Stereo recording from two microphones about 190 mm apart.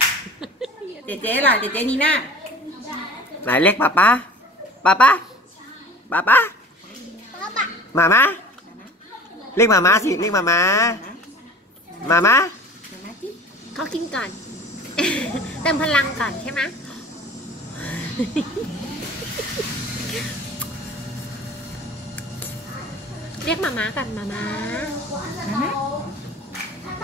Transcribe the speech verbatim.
เจ๊เจ๊ล่ะเจ๊เจ๊นีน่าไหนเรียกป้าป้าป้าป้าป้าป้ามาม่าเรียกมาม่าสิเรียกมาม่ามาม่าเขากินก่อนเติมพลังก่อนใช่ไหมเรียกมาม่ากันมาม่า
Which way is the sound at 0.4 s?
Centre (ahead or behind).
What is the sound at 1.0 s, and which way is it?
A woman's voice, 10° left (ahead or behind).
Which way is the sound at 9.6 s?
15° left (ahead or behind).